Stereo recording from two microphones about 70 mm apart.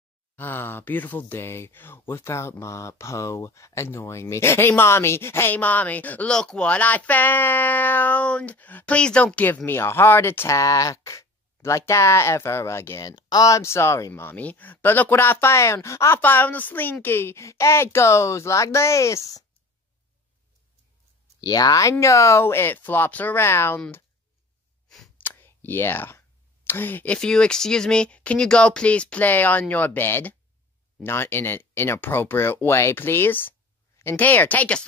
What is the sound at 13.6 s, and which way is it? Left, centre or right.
Speech, left.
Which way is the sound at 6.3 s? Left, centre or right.
Centre.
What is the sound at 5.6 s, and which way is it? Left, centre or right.
Speech, left.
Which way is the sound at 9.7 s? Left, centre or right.
Left.